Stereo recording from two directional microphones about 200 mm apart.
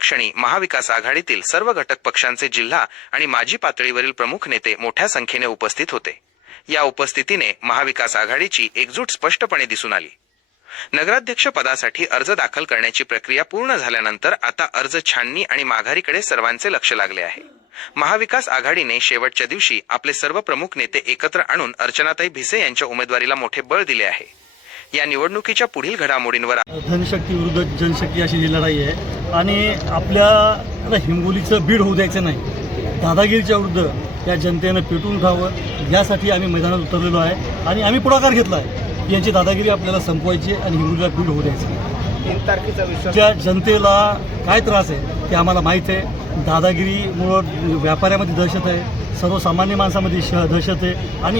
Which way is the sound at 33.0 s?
25° right (ahead or behind).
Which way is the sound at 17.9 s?
Centre (ahead or behind).